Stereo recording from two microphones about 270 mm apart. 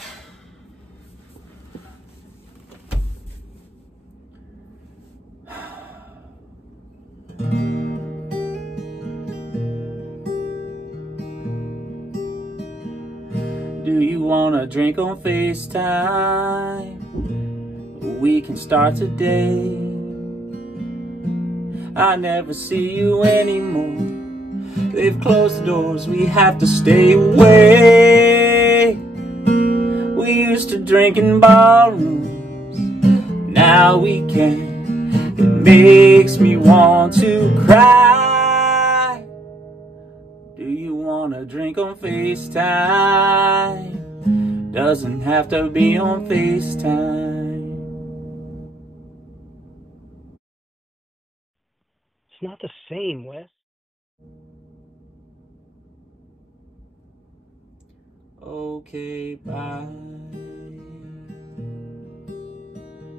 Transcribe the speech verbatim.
Do you wanna drink on FaceTime? We can start today. I never see you anymore. They've closed the doors, we have to stay away. We used to drink in ballrooms, now we can't. It makes me want to cry. Do you wanna drink on FaceTime? Doesn't have to be on FaceTime. It's not the same, Wes. Okay, bye.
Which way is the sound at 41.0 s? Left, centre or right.
Centre.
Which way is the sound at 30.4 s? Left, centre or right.
Centre.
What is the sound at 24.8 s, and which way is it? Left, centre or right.
Music, centre.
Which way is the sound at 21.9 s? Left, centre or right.
Centre.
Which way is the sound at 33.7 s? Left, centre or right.
Centre.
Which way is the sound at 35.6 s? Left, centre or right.
Centre.